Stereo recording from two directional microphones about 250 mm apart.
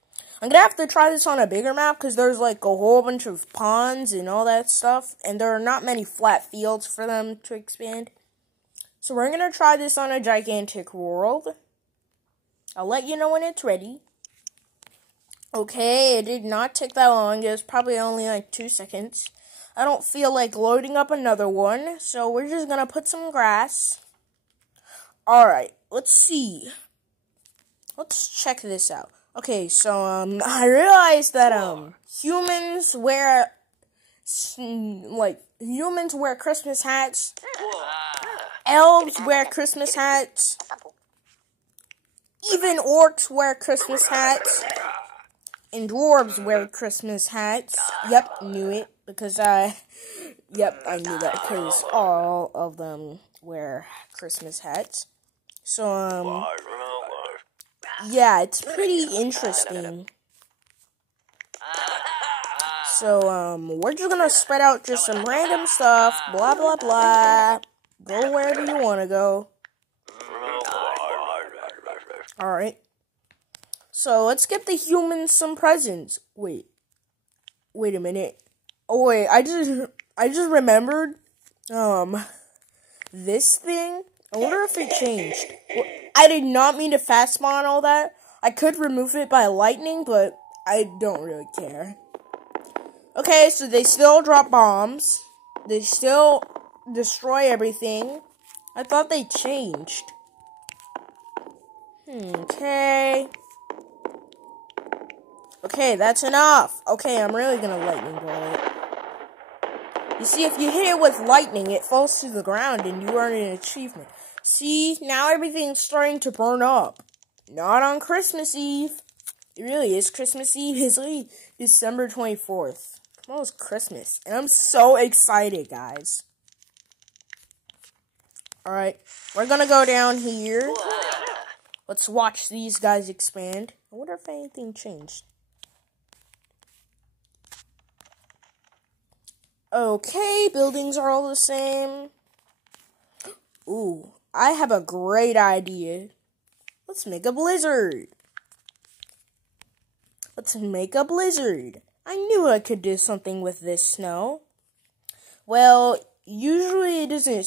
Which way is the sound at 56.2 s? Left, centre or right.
Right.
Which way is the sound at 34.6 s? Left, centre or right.
Centre.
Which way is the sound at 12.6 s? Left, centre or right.
Centre.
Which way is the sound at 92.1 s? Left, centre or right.
Right.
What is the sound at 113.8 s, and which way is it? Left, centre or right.
Speech, right.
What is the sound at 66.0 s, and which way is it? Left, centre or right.
Speech, right.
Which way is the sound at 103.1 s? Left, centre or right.
Right.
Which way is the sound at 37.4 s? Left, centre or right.
Centre.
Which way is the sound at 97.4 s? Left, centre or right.
Right.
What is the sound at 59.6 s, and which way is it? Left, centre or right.
Speech, right.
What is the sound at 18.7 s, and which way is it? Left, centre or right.
Speech, right.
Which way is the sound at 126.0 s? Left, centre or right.
Centre.